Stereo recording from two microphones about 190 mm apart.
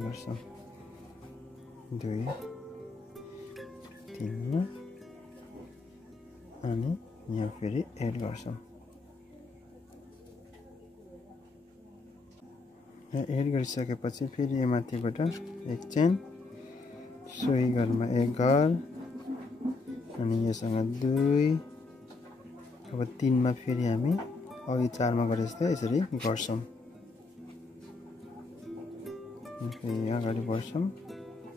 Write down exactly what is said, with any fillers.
गर्छौँ। दुई तिनमा अनि यहाँ फेरि एड गर्छौँ। एड गरिसकेपछि फेरि माथिबाट एक चेन, सोही घरमा एक घर अनि योसँग दुई। अब तीनमा फेरि हामी अघि चारमा गरे जस्तै यसरी गर्छौँ। फेरि अगाडि बढ्छौँ।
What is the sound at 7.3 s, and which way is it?
Speech, 35° left (ahead or behind).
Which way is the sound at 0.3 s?
35° left (ahead or behind).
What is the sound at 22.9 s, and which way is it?
Speech, 35° left (ahead or behind).